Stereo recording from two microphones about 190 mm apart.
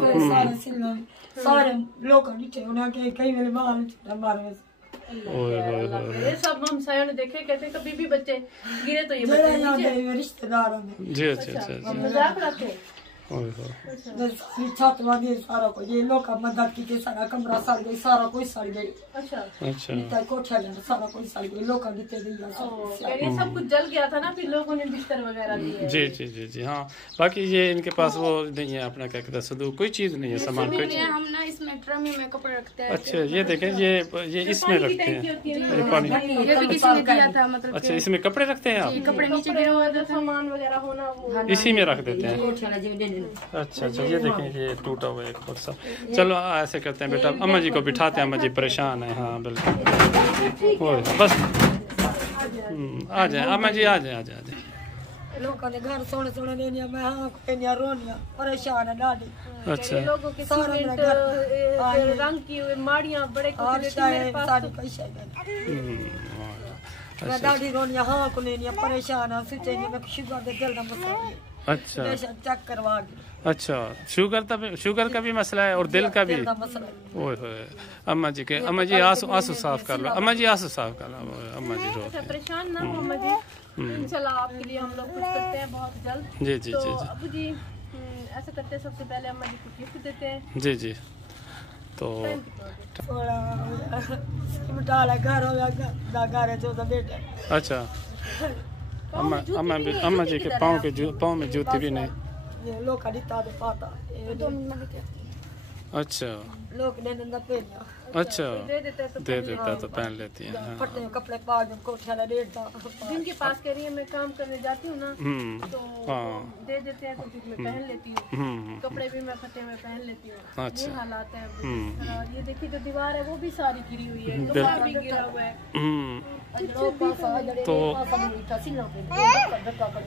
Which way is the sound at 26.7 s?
5° right (ahead or behind).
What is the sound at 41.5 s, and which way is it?
Speech, 5° right (ahead or behind).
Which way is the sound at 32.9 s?
5° right (ahead or behind).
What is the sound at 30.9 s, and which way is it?
A woman's voice, 30° right (ahead or behind).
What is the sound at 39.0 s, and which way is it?
Speech, 80° right.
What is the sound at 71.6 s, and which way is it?
Speech, 10° left (ahead or behind).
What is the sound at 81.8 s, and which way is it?
Speech, 15° left (ahead or behind).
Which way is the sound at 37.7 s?
10° right (ahead or behind).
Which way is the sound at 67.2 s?
Centre (ahead or behind).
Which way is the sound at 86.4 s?
Centre (ahead or behind).